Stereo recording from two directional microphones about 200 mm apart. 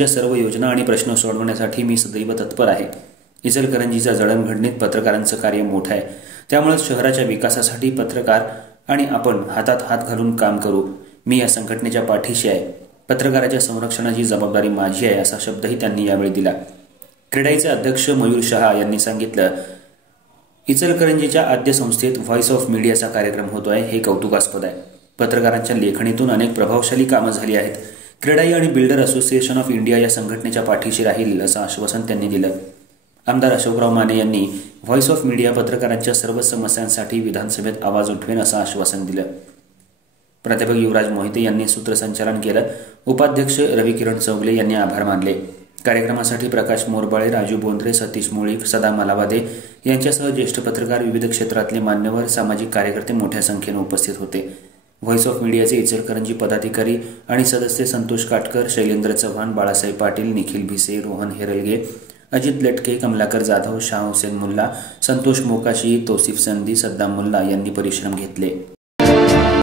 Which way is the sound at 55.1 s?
40° right (ahead or behind).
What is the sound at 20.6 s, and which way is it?
Speech, 40° right (ahead or behind).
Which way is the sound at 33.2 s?
40° right (ahead or behind).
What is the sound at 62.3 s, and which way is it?
Speech, 40° right (ahead or behind).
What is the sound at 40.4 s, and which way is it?
Speech, 40° right (ahead or behind).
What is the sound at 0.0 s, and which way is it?
Speech, 40° right (ahead or behind).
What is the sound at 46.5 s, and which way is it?
Speech, 40° right (ahead or behind).